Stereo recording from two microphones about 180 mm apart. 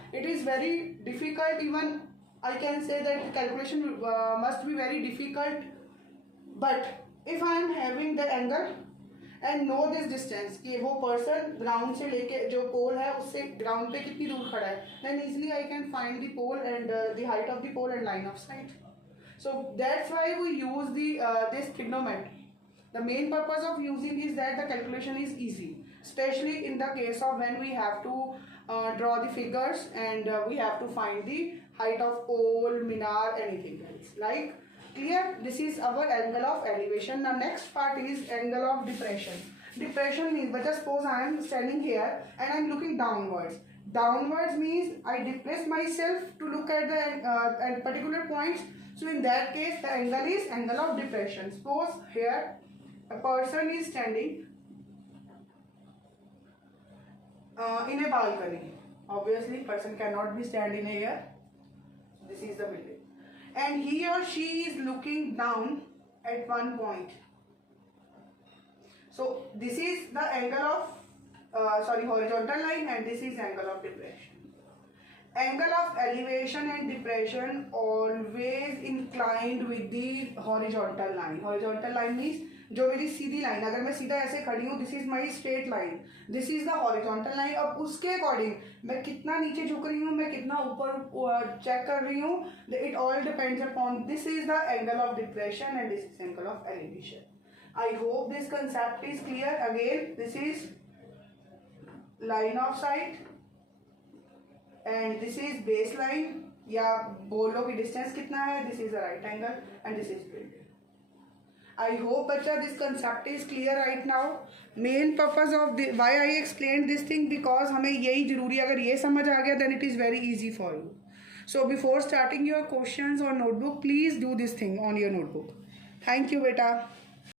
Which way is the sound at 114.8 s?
55° right (ahead or behind).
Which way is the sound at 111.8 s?
25° right (ahead or behind).